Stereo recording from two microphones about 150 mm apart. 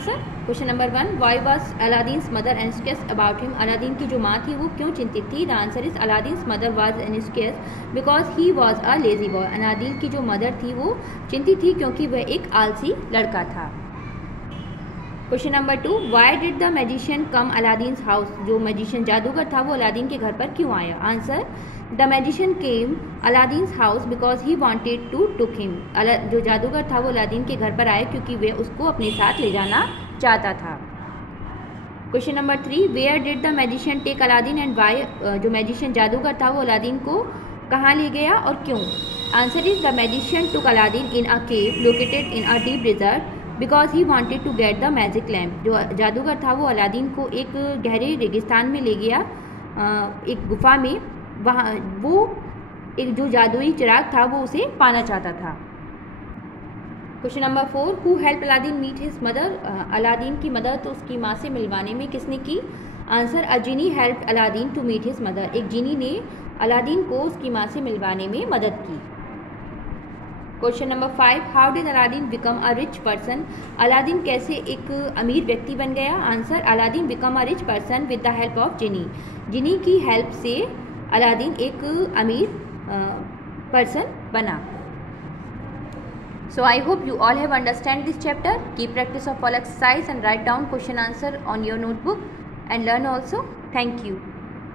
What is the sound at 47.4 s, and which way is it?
A woman's voice, 65° left (ahead or behind).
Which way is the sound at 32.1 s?
50° left (ahead or behind).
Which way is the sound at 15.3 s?
50° left (ahead or behind).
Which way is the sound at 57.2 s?
45° left (ahead or behind).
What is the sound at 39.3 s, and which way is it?
A woman's voice, 40° left (ahead or behind).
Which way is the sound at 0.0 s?
50° left (ahead or behind).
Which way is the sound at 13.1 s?
30° left (ahead or behind).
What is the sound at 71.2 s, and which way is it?
A woman's voice, 55° left (ahead or behind).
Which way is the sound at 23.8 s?
70° left (ahead or behind).